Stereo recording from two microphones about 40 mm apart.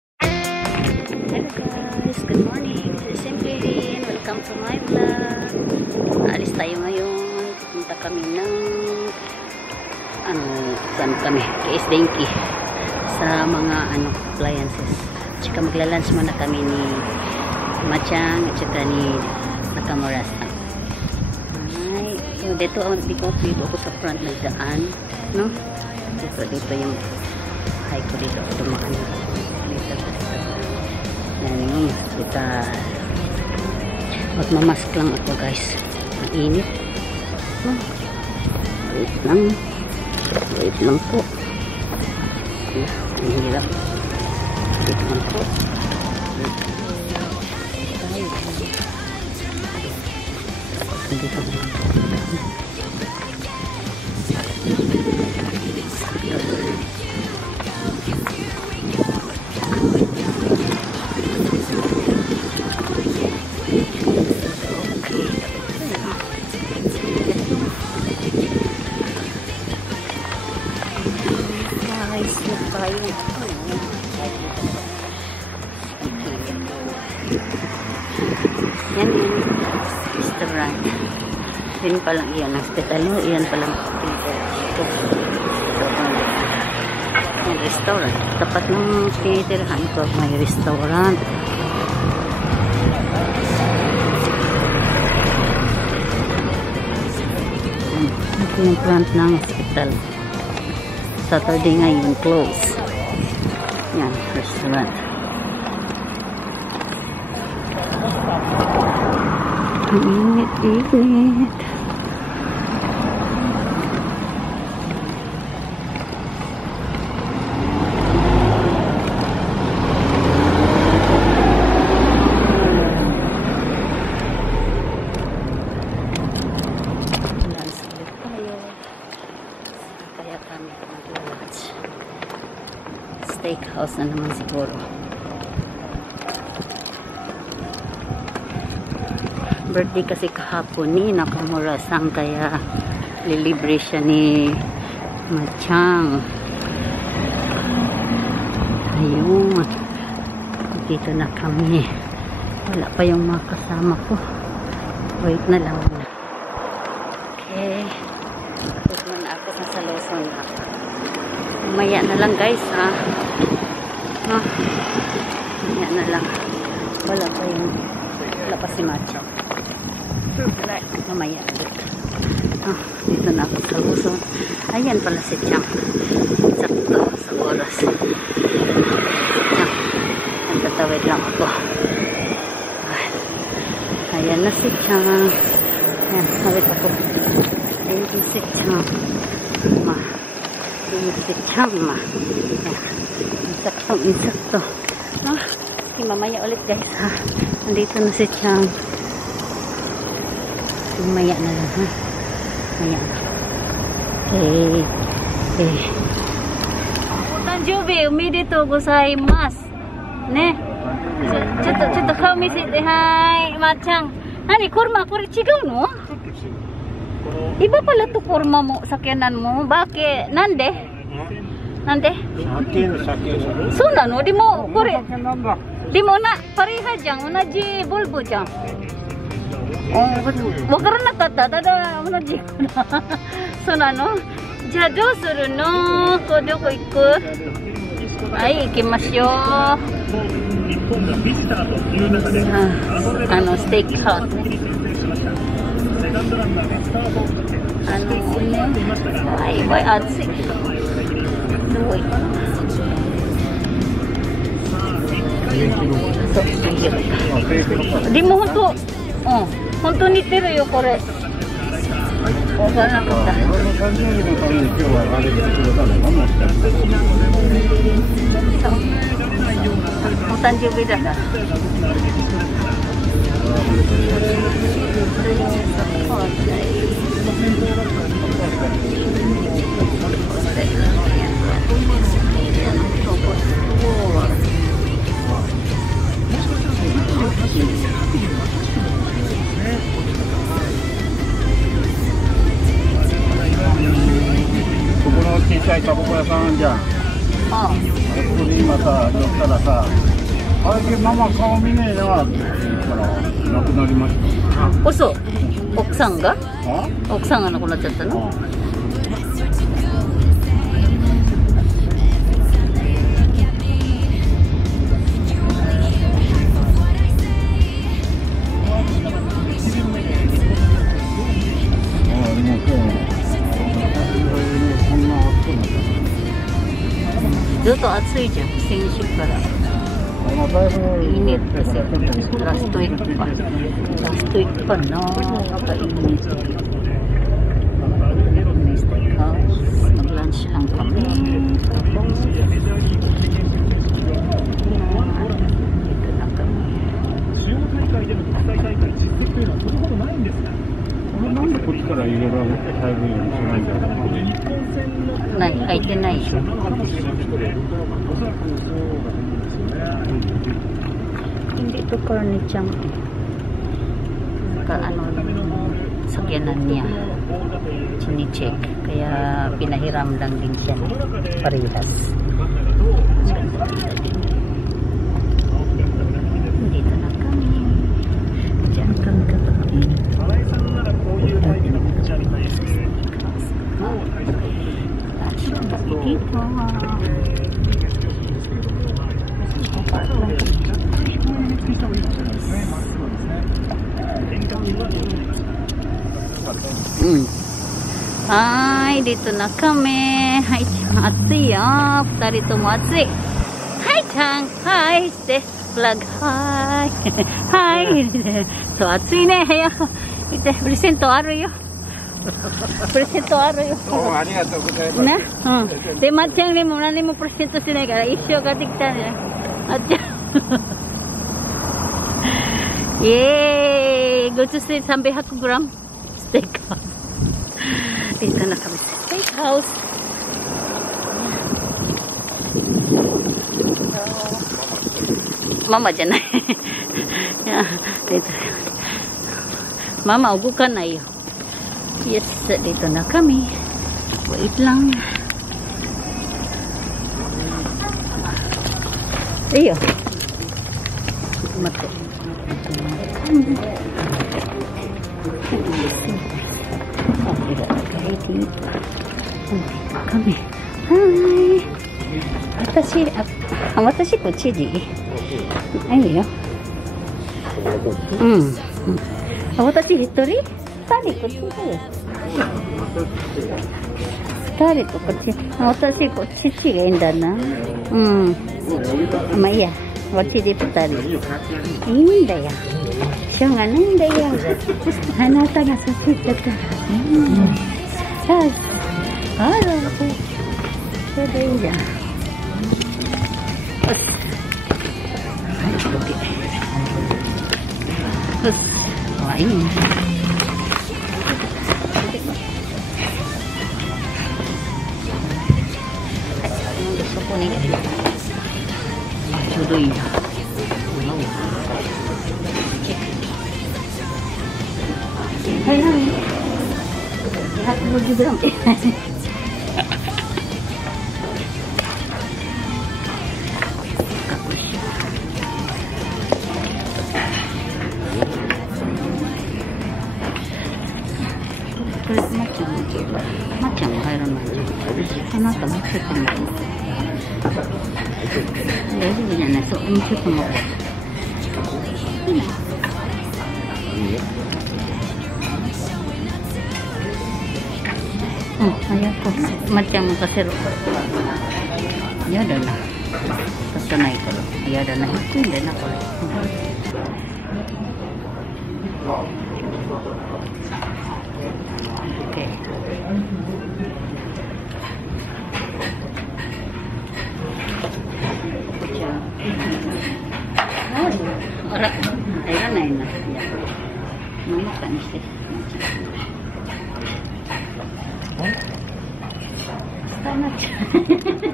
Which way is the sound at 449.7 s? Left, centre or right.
Right.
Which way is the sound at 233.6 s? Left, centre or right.
Right.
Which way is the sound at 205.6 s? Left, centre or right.
Right.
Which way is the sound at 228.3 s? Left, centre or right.
Right.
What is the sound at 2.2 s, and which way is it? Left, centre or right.
Speech, centre.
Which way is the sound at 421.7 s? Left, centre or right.
Left.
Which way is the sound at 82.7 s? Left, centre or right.
Left.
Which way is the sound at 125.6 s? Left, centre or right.
Right.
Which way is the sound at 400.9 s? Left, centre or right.
Right.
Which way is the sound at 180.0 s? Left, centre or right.
Right.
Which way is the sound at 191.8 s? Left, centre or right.
Right.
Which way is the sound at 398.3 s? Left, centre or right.
Centre.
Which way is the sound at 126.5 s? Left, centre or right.
Right.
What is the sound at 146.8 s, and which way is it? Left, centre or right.
Vehicle, left.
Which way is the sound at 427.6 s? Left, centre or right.
Right.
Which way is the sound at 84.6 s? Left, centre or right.
Left.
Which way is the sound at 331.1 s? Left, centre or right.
Centre.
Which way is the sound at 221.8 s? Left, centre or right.
Centre.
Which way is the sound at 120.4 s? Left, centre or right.
Centre.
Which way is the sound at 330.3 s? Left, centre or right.
Centre.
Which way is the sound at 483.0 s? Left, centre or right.
Right.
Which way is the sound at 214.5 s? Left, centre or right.
Centre.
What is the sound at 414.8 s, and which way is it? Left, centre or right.
Speech, right.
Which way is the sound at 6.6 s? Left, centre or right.
Centre.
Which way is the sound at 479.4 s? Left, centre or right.
Right.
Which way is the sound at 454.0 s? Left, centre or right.
Right.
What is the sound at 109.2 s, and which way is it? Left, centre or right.
Vehicle, left.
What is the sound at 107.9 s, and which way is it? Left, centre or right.
Vehicle, left.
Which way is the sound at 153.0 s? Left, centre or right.
Right.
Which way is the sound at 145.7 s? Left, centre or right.
Right.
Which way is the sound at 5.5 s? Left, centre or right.
Right.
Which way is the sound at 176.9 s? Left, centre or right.
Centre.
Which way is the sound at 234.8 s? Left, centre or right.
Centre.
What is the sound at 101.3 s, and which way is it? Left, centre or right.
Speech, left.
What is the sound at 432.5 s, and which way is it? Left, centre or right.
Speech, right.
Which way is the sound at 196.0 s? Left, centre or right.
Left.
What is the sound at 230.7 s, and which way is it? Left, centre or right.
Speech, right.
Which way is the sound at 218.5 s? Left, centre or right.
Left.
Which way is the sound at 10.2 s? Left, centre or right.
Left.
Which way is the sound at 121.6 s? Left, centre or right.
Left.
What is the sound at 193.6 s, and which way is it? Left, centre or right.
Speech, right.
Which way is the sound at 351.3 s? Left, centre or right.
Left.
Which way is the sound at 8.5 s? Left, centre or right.
Left.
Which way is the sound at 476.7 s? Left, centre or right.
Right.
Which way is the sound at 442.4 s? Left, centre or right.
Left.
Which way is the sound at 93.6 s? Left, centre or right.
Left.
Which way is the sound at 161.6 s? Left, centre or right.
Left.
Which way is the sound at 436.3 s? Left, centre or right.
Right.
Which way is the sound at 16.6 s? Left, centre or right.
Right.